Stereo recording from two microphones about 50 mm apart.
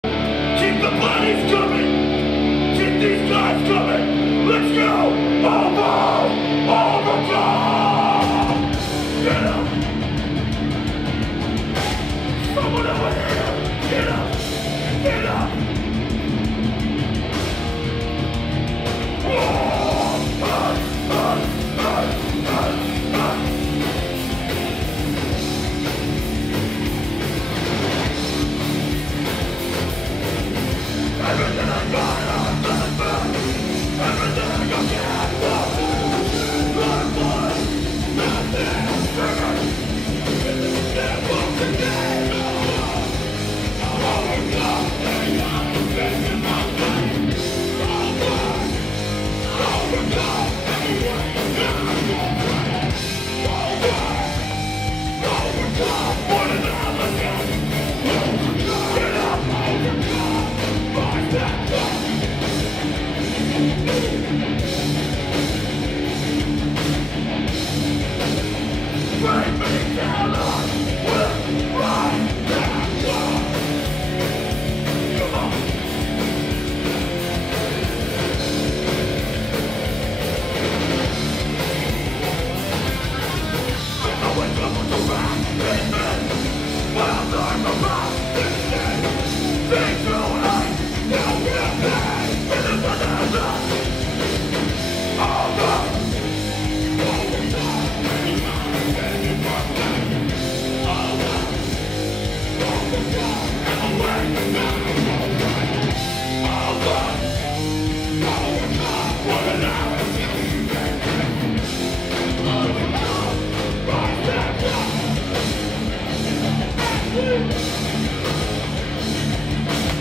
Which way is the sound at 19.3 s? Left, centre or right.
Centre.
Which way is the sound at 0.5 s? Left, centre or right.
Centre.